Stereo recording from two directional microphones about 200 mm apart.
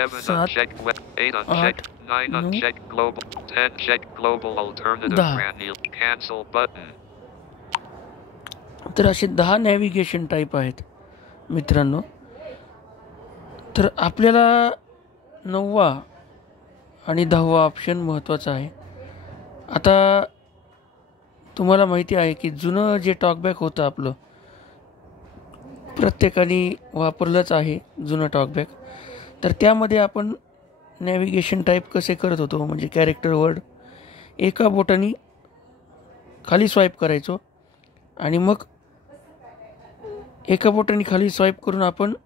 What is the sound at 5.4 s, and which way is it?
Speech, 80° left.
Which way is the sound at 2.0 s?
70° left (ahead or behind).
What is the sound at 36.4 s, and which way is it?
Speech, 25° left (ahead or behind).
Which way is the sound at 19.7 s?
25° left (ahead or behind).